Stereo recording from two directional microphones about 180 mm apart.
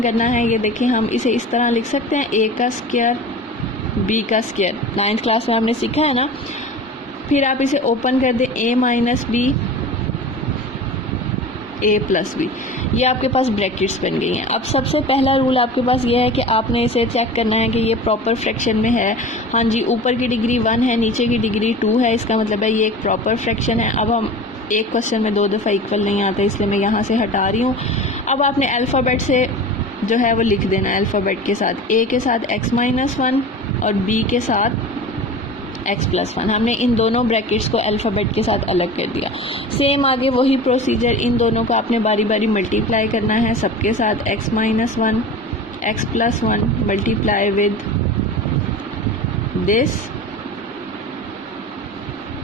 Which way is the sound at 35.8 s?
40° left (ahead or behind).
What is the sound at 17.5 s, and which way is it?
A woman's voice, 35° left (ahead or behind).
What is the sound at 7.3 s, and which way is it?
A woman's voice, 40° left (ahead or behind).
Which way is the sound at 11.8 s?
45° left (ahead or behind).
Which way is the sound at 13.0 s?
35° left (ahead or behind).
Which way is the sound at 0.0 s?
40° left (ahead or behind).